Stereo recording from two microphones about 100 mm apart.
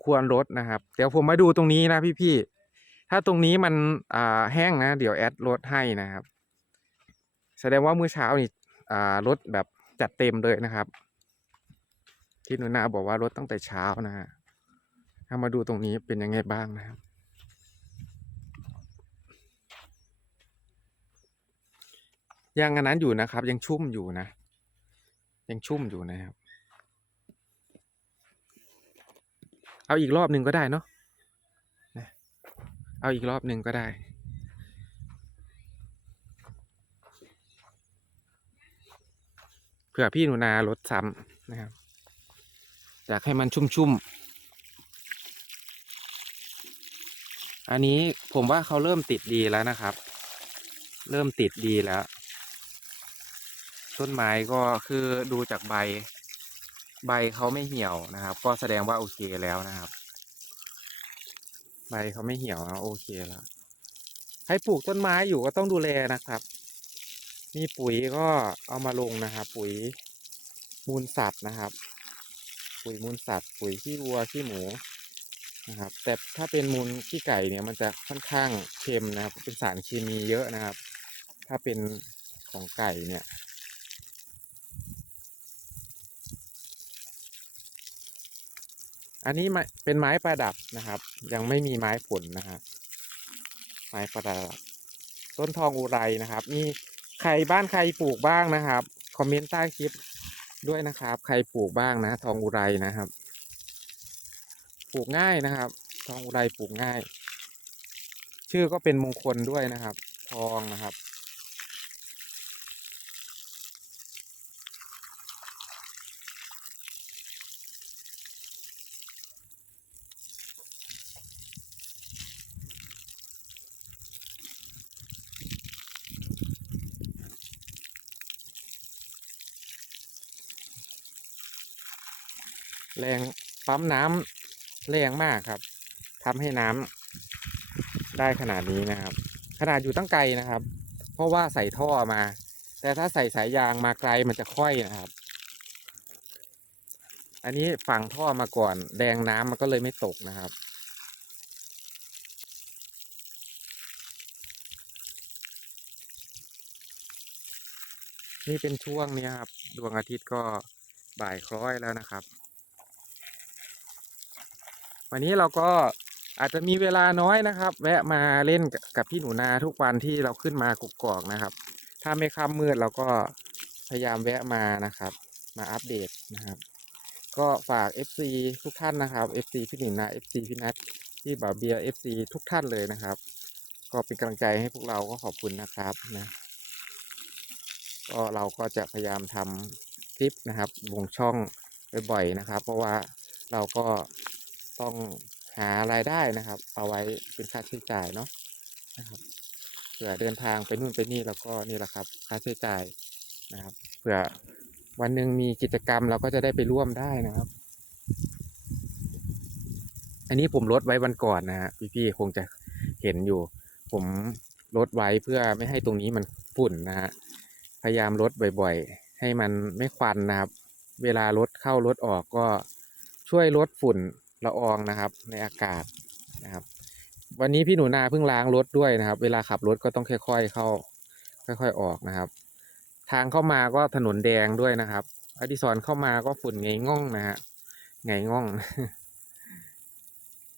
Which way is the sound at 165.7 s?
20° right (ahead or behind).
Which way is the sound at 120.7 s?
5° right (ahead or behind).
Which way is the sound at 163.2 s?
20° right (ahead or behind).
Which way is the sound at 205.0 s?
40° right (ahead or behind).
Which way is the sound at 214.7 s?
45° right (ahead or behind).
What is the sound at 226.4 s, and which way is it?
Water, 35° right (ahead or behind).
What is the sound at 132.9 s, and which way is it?
Speech, 45° right (ahead or behind).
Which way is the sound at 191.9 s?
40° right (ahead or behind).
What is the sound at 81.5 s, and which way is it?
Speech, 55° right (ahead or behind).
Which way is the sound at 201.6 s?
40° right (ahead or behind).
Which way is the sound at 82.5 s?
45° right (ahead or behind).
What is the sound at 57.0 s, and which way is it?
Speech, 35° right (ahead or behind).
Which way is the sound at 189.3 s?
30° right (ahead or behind).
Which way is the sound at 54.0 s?
20° right (ahead or behind).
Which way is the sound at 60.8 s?
80° right.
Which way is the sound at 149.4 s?
50° right (ahead or behind).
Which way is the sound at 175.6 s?
40° right (ahead or behind).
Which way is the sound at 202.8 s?
50° right (ahead or behind).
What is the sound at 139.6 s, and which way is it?
Speech, 25° right (ahead or behind).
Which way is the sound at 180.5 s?
25° right (ahead or behind).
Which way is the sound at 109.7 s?
30° right (ahead or behind).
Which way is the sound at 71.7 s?
10° left (ahead or behind).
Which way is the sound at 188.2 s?
40° right (ahead or behind).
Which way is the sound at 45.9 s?
85° right.